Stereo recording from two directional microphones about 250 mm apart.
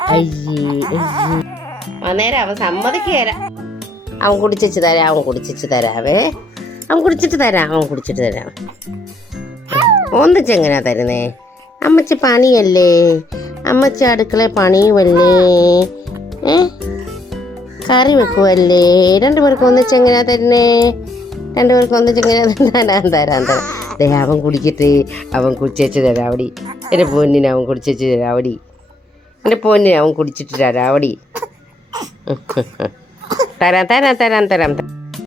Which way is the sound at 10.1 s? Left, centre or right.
Centre.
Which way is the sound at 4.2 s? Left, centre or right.
Centre.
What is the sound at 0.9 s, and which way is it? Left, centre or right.
Music, centre.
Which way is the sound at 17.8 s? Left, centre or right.
Centre.